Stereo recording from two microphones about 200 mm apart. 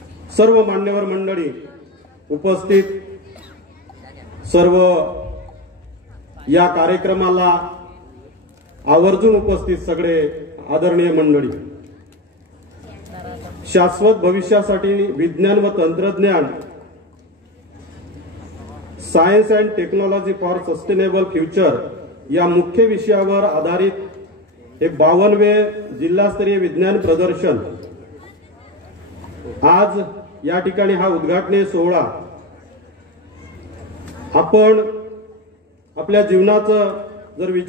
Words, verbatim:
सर्व मान्यवर मंडळी, उपस्थित सर्व या कार्यक्रमाला आवर्जून उपस्थित सगळे आदरणीय मंडळी, शाश्वत भविष्यासाठी विज्ञान व तंत्रज्ञान, science and technology for sustainable future या मुख्य विषयावर आधारित हे बावनवे जिल्हास्तरीय विज्ञान प्रदर्शन आज या ठिकाणी हा उद्घाटनीय सोहळा आपण आपल्या जीवनाचं जर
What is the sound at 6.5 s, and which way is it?
A man's voice, 55° right (ahead or behind).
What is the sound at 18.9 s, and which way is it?
A man's voice, 55° right (ahead or behind).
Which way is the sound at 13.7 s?
55° right (ahead or behind).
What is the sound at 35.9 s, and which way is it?
A man's voice, 55° right (ahead or behind).